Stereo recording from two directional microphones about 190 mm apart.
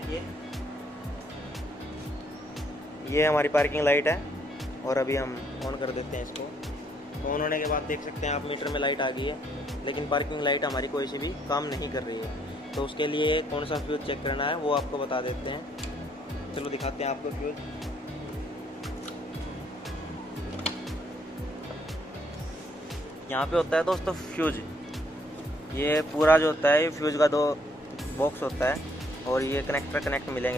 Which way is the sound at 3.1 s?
15° left (ahead or behind).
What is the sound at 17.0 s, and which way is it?
Speech, 35° left (ahead or behind).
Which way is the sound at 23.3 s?
5° left (ahead or behind).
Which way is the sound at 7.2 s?
45° left (ahead or behind).